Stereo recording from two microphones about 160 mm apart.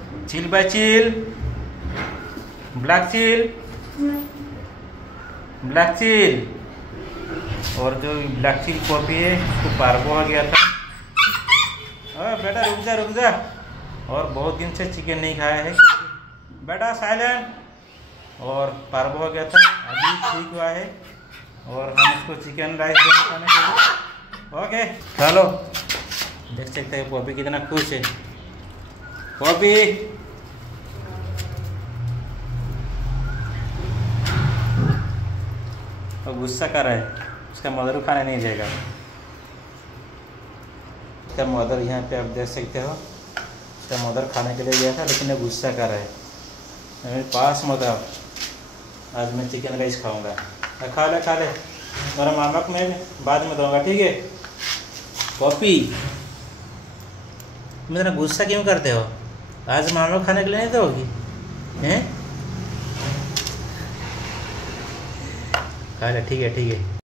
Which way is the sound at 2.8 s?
10° left (ahead or behind).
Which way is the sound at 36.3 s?
15° left (ahead or behind).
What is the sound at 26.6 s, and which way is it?
Speech, 15° left (ahead or behind).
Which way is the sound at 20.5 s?
20° left (ahead or behind).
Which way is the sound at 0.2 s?
5° left (ahead or behind).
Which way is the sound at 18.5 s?
20° left (ahead or behind).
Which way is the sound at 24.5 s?
15° left (ahead or behind).